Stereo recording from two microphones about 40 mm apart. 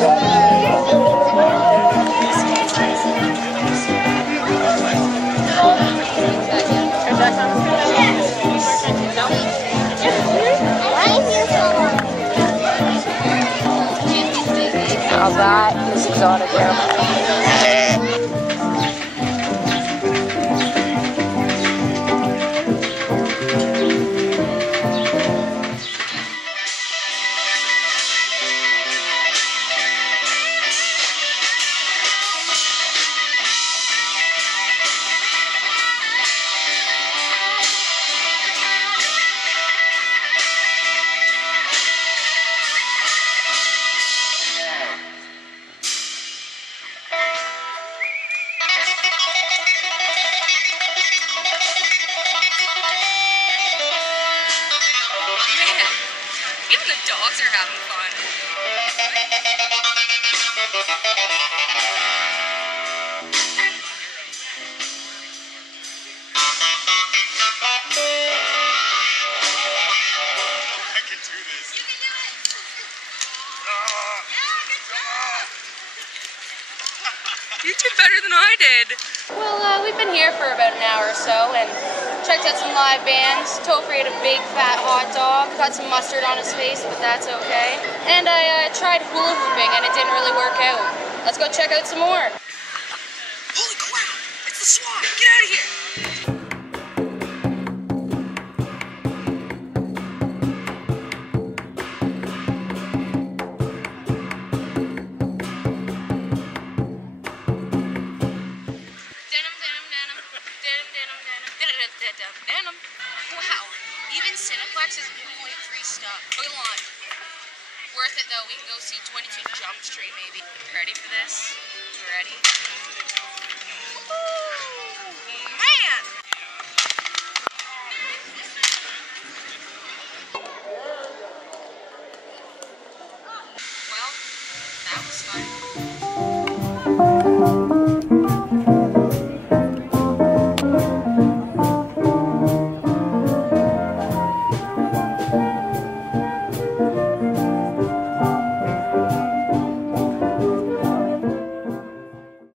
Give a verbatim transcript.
Now that is exotic airplane. Even the dogs are having fun. I can do this. You can do it. Oh. Yeah, good job. You did better than I did. Well, uh, we've been here for about an hour or so and checked out some live bands. Topher ate a big fat hot dog, got some mustard on his face, but that's okay. And I uh, tried hula hooping and it didn't really work out. Let's go check out some more. Holy crap! It's the SWAT! Get out of here! Wow, even Cineplex is giving free stuff. Okay, launch. Worth it though, we can go see twenty-two Jump Street maybe. Ready for this? You ready? Ooh, man! Well, that was fun.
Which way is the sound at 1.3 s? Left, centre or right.
Left.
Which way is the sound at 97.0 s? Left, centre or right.
Centre.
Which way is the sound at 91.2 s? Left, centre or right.
Centre.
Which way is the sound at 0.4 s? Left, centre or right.
Centre.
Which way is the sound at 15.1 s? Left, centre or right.
Left.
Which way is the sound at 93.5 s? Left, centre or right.
Centre.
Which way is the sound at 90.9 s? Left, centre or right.
Left.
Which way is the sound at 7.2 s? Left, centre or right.
Centre.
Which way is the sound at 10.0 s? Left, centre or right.
Centre.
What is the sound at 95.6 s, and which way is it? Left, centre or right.
Music, centre.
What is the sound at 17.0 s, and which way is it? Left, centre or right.
Music, centre.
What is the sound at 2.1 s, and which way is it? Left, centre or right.
Music, centre.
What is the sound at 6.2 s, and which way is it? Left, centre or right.
Music, centre.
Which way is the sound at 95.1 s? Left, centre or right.
Centre.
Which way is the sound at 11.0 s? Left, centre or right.
Left.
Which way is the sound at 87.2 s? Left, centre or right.
Centre.